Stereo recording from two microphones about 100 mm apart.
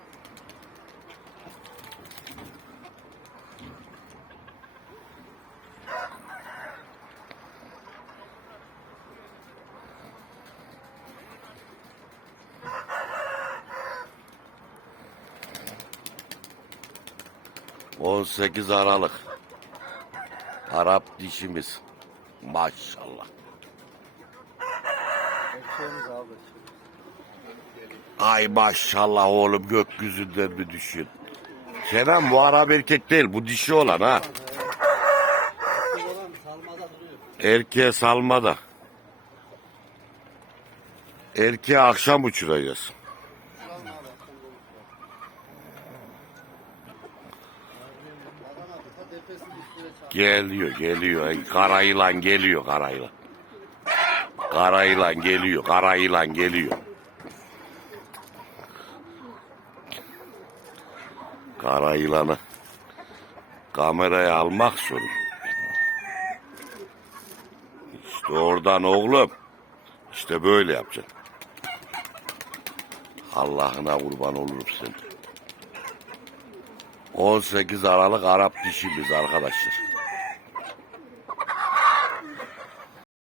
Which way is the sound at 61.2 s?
20° right (ahead or behind).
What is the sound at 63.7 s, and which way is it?
Chicken, 10° right (ahead or behind).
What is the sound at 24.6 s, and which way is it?
Chicken, 90° left.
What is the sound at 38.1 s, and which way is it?
Speech, 5° left (ahead or behind).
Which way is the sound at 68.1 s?
20° right (ahead or behind).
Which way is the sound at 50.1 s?
20° right (ahead or behind).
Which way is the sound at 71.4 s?
20° left (ahead or behind).